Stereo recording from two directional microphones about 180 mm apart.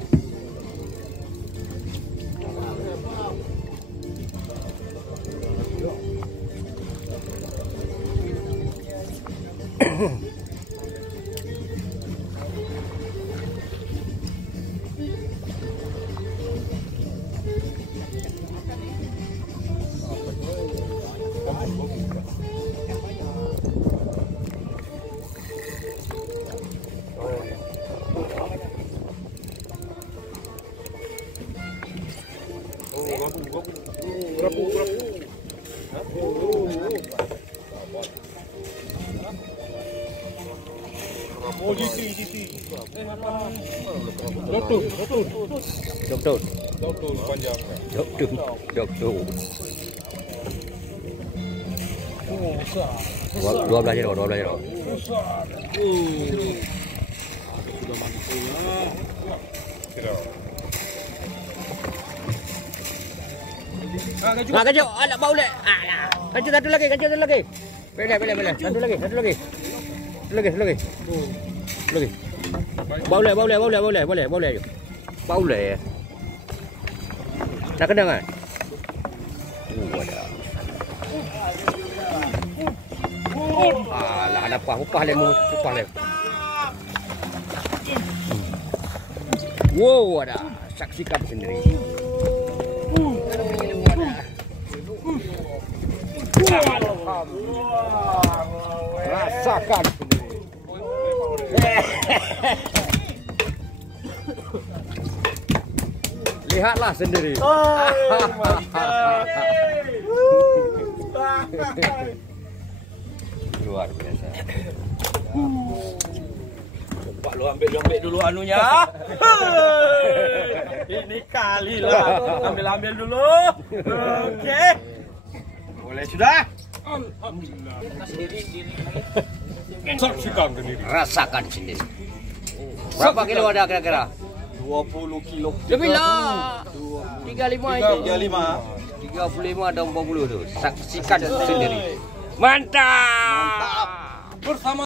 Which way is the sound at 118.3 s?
5° left (ahead or behind).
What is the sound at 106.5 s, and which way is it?
Speech, 20° left (ahead or behind).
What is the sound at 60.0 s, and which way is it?
Speech, 40° left (ahead or behind).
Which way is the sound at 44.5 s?
35° left (ahead or behind).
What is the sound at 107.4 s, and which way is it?
A man's voice, 10° left (ahead or behind).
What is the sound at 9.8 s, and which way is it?
Cough, 10° left (ahead or behind).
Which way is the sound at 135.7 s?
Centre (ahead or behind).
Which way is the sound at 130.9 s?
Centre (ahead or behind).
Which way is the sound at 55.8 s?
75° left (ahead or behind).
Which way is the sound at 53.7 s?
20° left (ahead or behind).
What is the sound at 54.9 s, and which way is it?
Speech, 40° left (ahead or behind).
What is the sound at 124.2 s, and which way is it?
A man's voice, 20° left (ahead or behind).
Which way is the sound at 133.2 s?
Centre (ahead or behind).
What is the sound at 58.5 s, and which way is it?
Speech, 80° left.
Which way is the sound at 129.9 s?
35° left (ahead or behind).